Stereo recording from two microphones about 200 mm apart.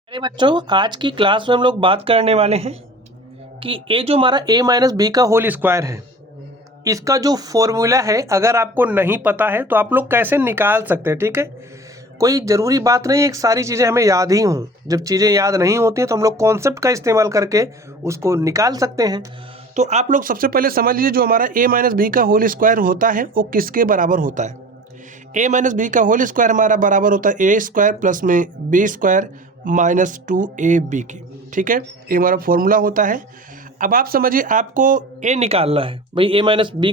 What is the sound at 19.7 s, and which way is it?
Speech, 35° right (ahead or behind).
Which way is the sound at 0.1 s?
25° right (ahead or behind).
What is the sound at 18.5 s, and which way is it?
Speech, 15° right (ahead or behind).